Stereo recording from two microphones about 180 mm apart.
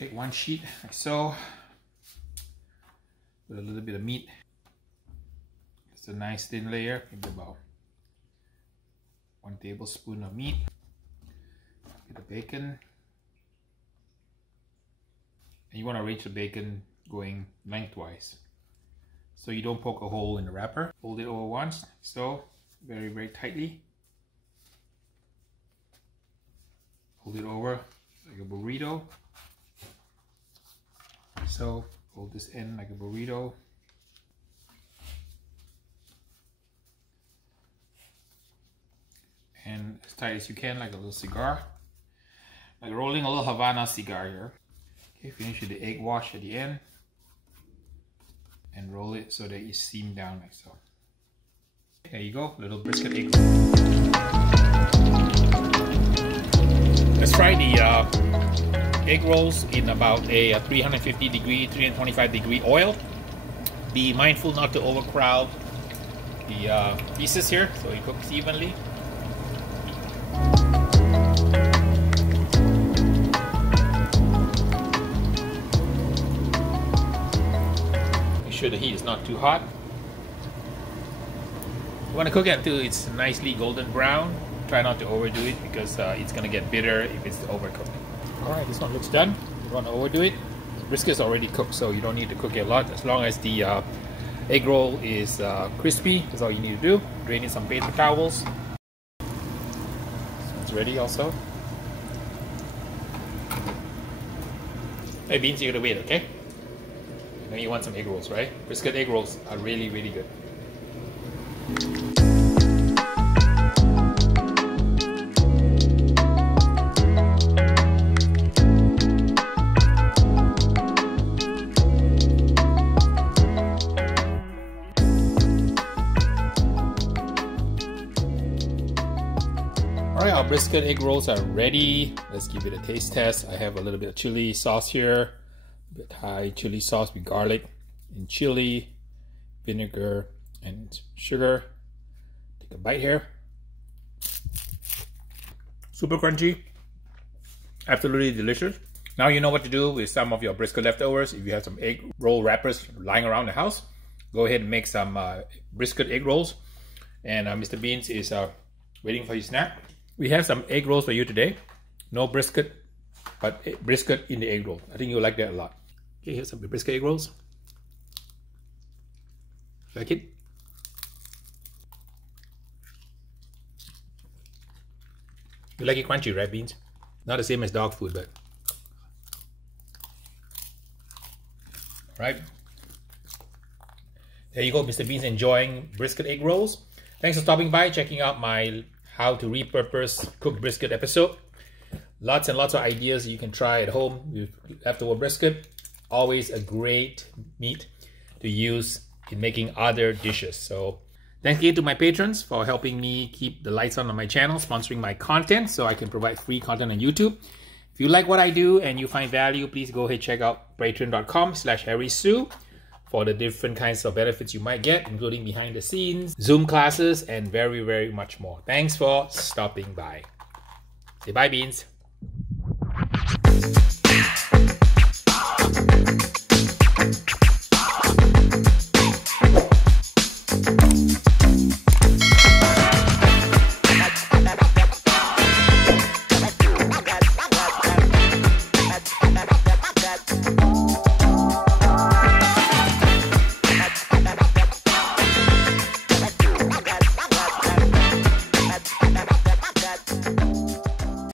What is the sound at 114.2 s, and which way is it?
Music, centre (ahead or behind).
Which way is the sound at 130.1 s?
20° left (ahead or behind).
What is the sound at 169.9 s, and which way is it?
Speech, centre (ahead or behind).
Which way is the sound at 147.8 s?
10° left (ahead or behind).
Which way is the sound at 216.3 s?
Centre (ahead or behind).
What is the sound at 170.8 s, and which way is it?
Crumpling, 5° left (ahead or behind).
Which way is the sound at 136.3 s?
30° left (ahead or behind).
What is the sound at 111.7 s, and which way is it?
Music, centre (ahead or behind).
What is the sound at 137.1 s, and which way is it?
Speech, 30° left (ahead or behind).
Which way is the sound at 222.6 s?
Centre (ahead or behind).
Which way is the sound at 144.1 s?
40° left (ahead or behind).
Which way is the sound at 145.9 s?
20° left (ahead or behind).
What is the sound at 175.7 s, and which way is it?
Speech, centre (ahead or behind).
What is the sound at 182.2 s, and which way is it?
Speech, centre (ahead or behind).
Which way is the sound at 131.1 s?
25° left (ahead or behind).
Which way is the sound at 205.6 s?
20° left (ahead or behind).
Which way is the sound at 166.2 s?
5° left (ahead or behind).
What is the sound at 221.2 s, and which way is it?
Speech, centre (ahead or behind).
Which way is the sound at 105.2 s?
10° left (ahead or behind).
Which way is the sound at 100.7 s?
20° left (ahead or behind).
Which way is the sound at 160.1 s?
10° left (ahead or behind).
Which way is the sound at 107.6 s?
Centre (ahead or behind).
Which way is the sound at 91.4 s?
25° left (ahead or behind).